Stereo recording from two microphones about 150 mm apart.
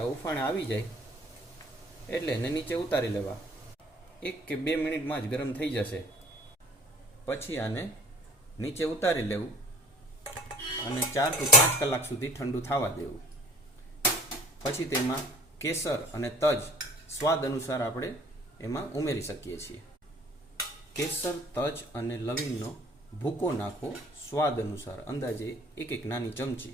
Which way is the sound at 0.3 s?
10° left (ahead or behind).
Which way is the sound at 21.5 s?
15° left (ahead or behind).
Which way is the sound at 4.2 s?
10° left (ahead or behind).